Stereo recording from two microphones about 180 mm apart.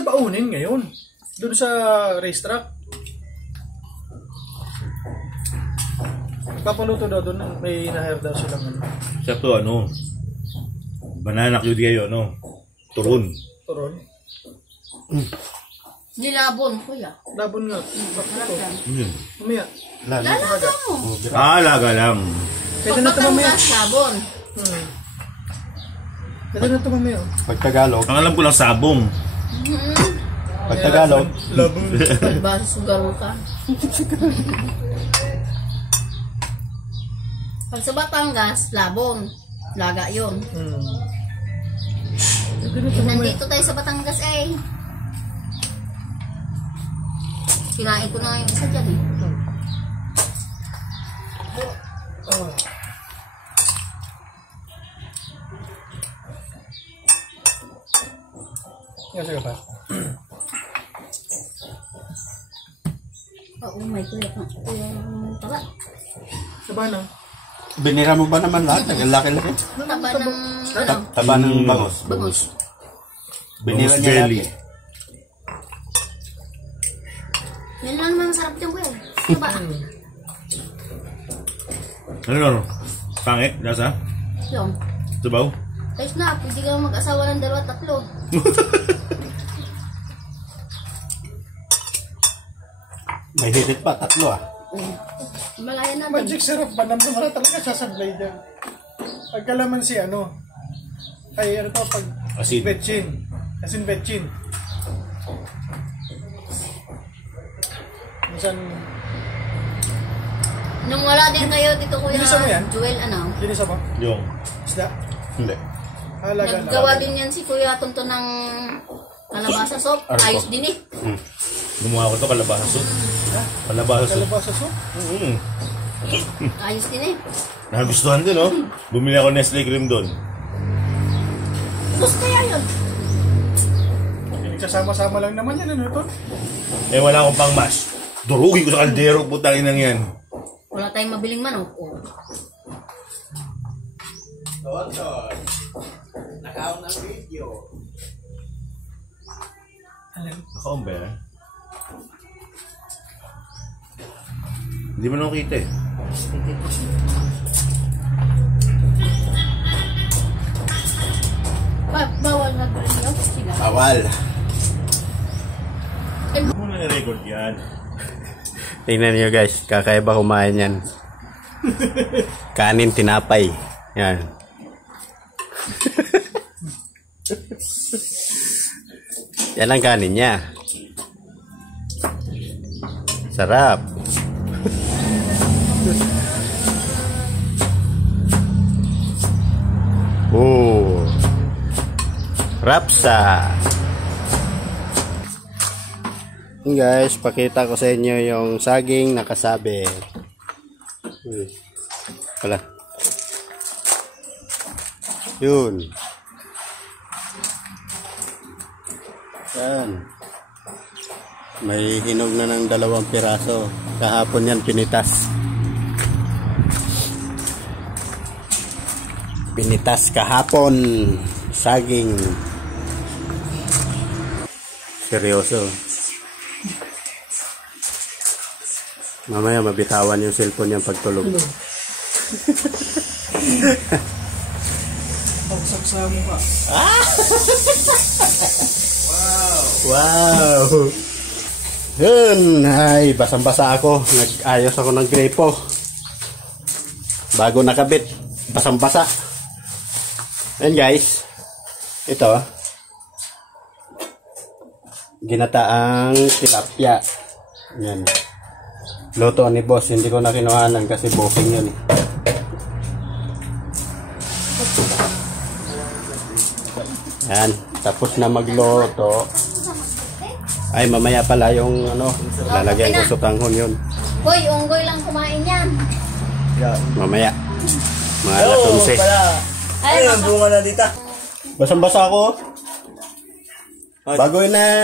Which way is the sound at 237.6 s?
35° right (ahead or behind).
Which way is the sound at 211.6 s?
35° right (ahead or behind).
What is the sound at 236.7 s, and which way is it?
Speech, 30° right (ahead or behind).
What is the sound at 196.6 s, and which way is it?
Speech, centre (ahead or behind).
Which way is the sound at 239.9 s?
25° right (ahead or behind).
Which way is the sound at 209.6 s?
35° right (ahead or behind).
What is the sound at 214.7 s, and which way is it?
Speech, 5° left (ahead or behind).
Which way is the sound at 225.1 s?
20° right (ahead or behind).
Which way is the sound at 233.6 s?
15° right (ahead or behind).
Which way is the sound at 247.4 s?
Centre (ahead or behind).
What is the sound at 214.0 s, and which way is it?
Speech, 25° right (ahead or behind).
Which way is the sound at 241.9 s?
20° left (ahead or behind).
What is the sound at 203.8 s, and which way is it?
Music, 70° right (ahead or behind).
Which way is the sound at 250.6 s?
10° left (ahead or behind).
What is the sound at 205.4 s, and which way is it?
Speech, centre (ahead or behind).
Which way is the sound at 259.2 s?
10° left (ahead or behind).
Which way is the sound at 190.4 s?
10° left (ahead or behind).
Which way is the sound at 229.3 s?
15° right (ahead or behind).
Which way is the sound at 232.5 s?
15° right (ahead or behind).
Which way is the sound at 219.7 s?
15° left (ahead or behind).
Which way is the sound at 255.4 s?
5° left (ahead or behind).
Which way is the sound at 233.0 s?
10° right (ahead or behind).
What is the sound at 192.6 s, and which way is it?
Speech, 5° left (ahead or behind).